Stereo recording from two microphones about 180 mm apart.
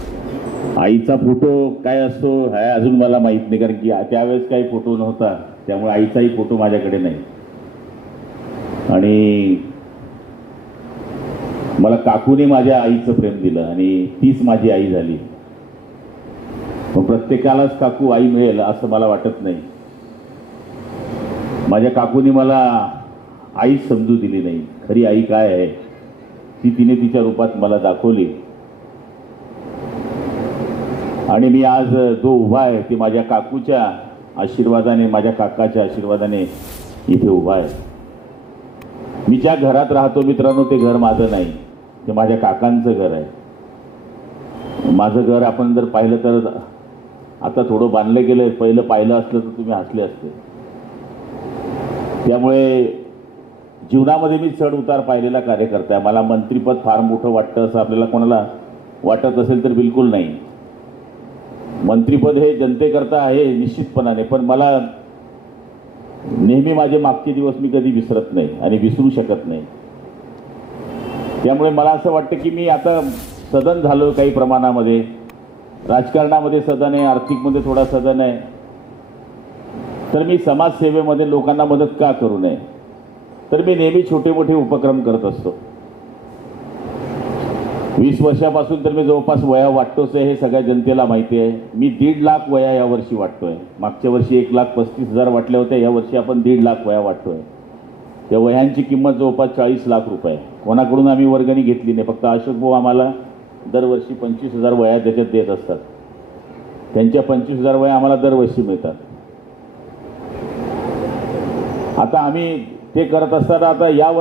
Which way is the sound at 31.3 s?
25° right (ahead or behind).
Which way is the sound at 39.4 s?
25° right (ahead or behind).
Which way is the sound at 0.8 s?
45° right (ahead or behind).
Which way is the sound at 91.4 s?
30° right (ahead or behind).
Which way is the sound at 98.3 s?
30° right (ahead or behind).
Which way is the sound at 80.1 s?
30° right (ahead or behind).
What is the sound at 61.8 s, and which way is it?
A man's voice, 30° right (ahead or behind).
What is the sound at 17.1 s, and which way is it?
A man's voice, 20° right (ahead or behind).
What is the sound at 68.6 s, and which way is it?
A man's voice, 30° right (ahead or behind).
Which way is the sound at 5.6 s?
20° right (ahead or behind).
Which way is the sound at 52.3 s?
30° right (ahead or behind).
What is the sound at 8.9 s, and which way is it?
A man's voice, 20° right (ahead or behind).